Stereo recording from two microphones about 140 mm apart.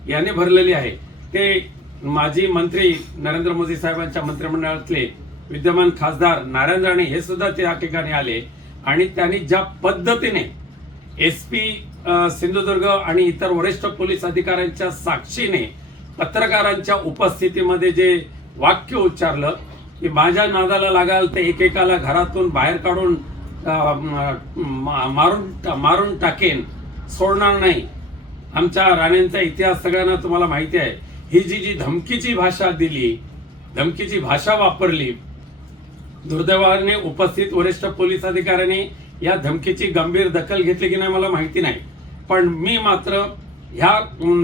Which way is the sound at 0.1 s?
15° right (ahead or behind).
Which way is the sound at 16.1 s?
20° right (ahead or behind).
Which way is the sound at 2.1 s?
15° right (ahead or behind).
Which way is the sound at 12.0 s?
15° right (ahead or behind).